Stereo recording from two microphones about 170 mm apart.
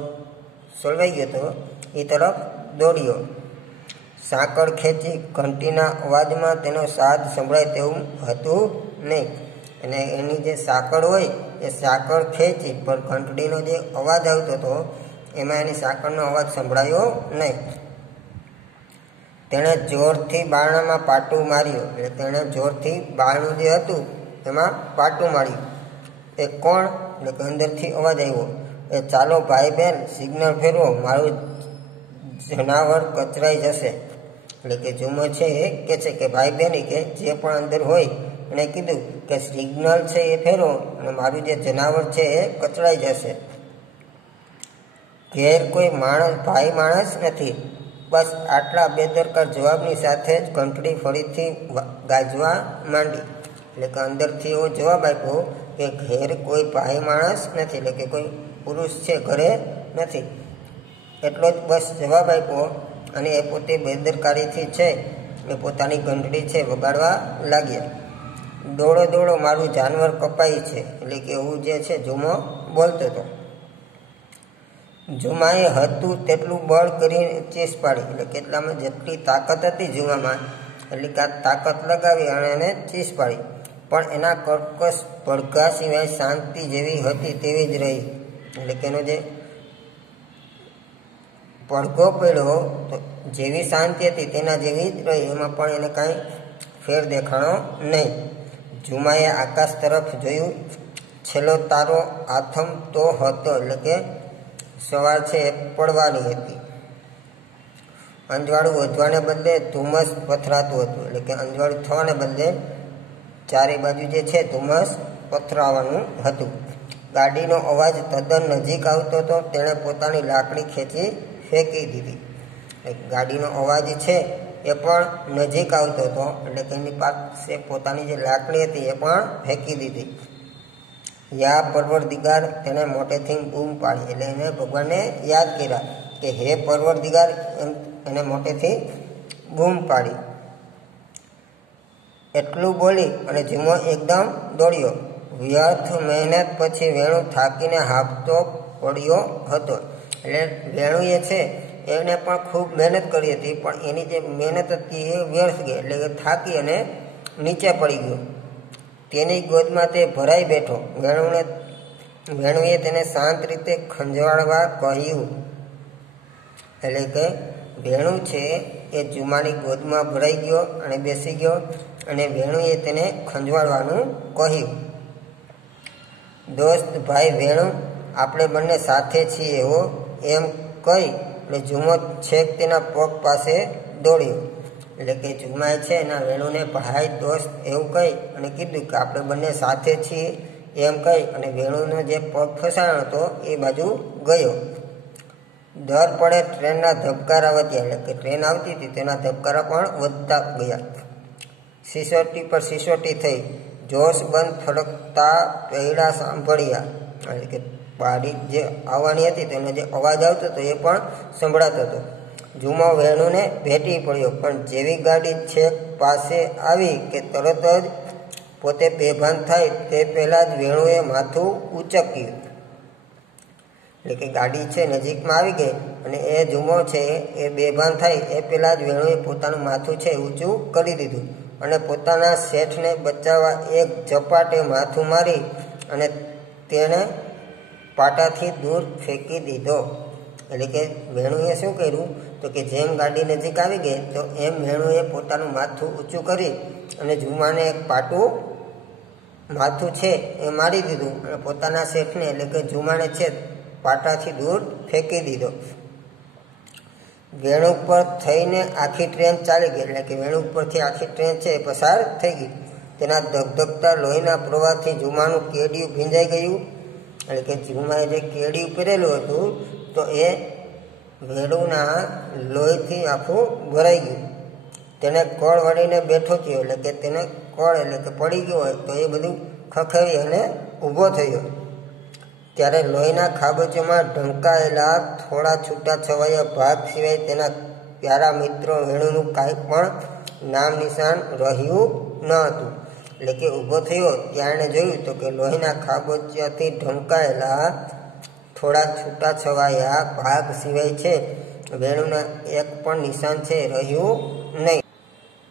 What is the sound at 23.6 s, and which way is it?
A man's voice, 15° right (ahead or behind).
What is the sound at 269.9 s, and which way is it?
A man's voice, 15° right (ahead or behind).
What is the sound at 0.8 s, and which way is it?
A man's voice, 15° right (ahead or behind).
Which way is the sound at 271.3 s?
15° right (ahead or behind).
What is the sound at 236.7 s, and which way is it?
A man's voice, 15° right (ahead or behind).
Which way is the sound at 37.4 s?
10° right (ahead or behind).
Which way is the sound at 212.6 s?
15° right (ahead or behind).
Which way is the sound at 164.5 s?
15° right (ahead or behind).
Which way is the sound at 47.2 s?
15° right (ahead or behind).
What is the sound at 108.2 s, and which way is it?
A man's voice, 15° right (ahead or behind).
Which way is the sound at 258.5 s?
20° right (ahead or behind).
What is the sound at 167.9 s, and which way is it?
A man's voice, 10° right (ahead or behind).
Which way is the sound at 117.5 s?
15° right (ahead or behind).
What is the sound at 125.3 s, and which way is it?
A man's voice, 15° right (ahead or behind).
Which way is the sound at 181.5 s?
15° right (ahead or behind).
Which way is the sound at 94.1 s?
15° right (ahead or behind).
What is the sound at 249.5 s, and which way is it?
A man's voice, 15° right (ahead or behind).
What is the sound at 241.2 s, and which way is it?
A man's voice, 15° right (ahead or behind).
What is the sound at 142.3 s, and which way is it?
A man's voice, 15° right (ahead or behind).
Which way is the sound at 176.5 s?
15° right (ahead or behind).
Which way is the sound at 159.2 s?
10° right (ahead or behind).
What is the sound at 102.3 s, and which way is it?
A man's voice, 15° right (ahead or behind).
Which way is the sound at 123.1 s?
15° right (ahead or behind).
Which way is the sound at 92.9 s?
10° right (ahead or behind).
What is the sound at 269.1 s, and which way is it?
A man's voice, 40° right (ahead or behind).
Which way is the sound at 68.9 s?
10° right (ahead or behind).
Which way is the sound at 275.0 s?
15° right (ahead or behind).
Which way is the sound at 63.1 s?
15° right (ahead or behind).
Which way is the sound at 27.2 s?
15° right (ahead or behind).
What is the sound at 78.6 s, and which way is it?
A man's voice, 15° right (ahead or behind).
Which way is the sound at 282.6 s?
20° right (ahead or behind).